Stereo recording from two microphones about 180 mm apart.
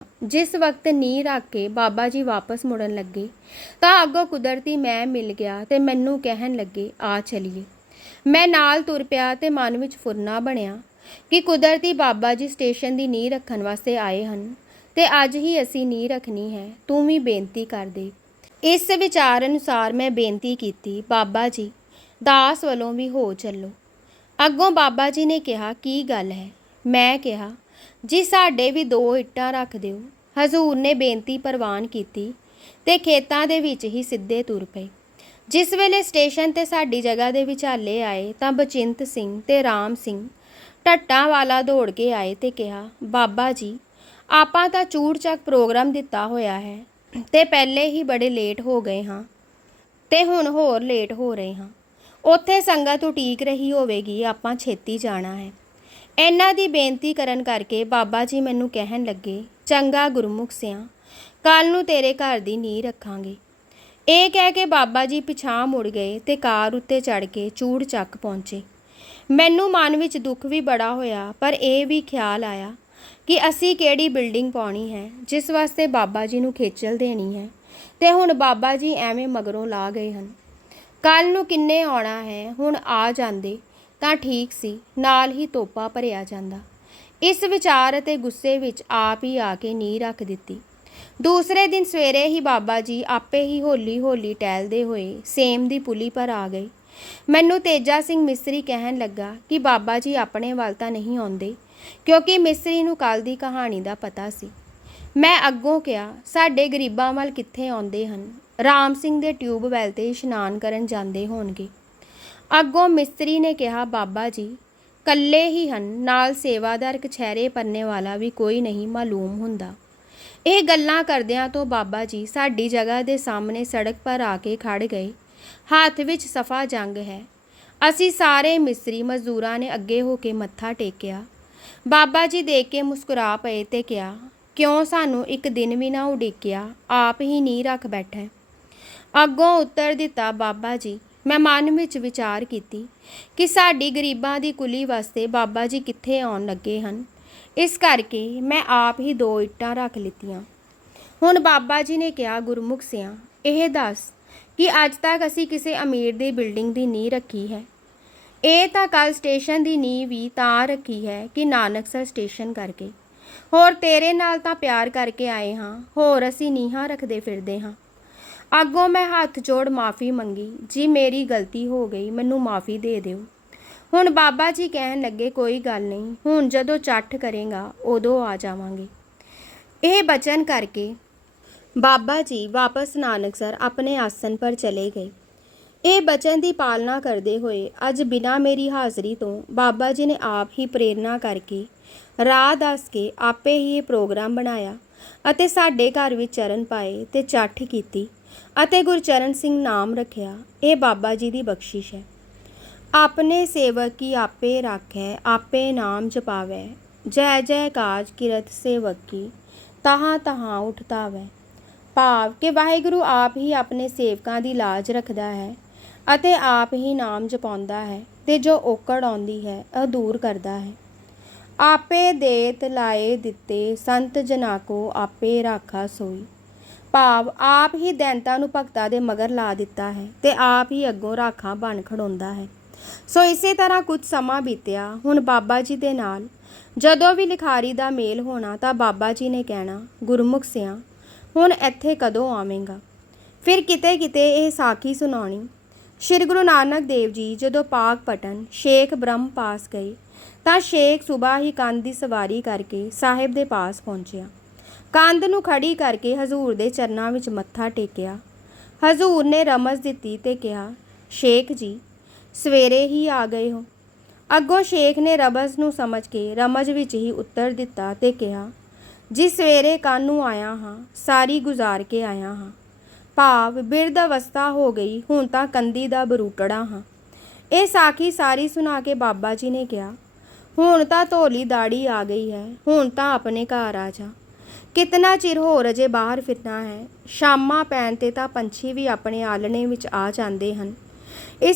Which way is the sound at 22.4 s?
Centre (ahead or behind).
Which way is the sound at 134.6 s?
Centre (ahead or behind).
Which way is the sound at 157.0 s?
5° left (ahead or behind).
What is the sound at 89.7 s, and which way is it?
A woman's voice, 5° right (ahead or behind).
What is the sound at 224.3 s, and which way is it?
A woman's voice, 10° left (ahead or behind).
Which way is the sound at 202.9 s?
15° left (ahead or behind).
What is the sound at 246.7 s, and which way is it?
A woman's voice, 15° left (ahead or behind).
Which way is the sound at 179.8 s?
15° left (ahead or behind).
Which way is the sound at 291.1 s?
10° left (ahead or behind).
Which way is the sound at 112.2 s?
5° right (ahead or behind).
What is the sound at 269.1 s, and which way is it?
A woman's voice, 15° left (ahead or behind).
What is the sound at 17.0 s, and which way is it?
A woman's voice, 10° right (ahead or behind).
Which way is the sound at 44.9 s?
Centre (ahead or behind).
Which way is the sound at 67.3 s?
Centre (ahead or behind).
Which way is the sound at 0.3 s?
10° right (ahead or behind).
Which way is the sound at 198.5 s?
15° left (ahead or behind).